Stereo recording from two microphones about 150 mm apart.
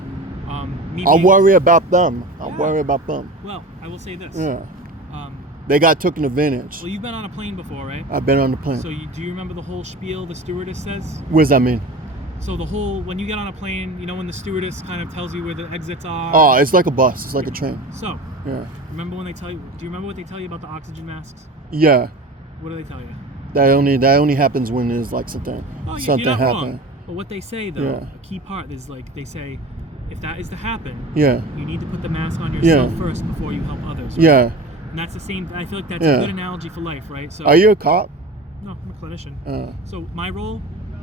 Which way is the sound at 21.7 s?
85° right.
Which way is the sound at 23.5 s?
75° right (ahead or behind).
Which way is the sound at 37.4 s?
85° right.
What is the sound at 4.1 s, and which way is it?
Speech, 50° right (ahead or behind).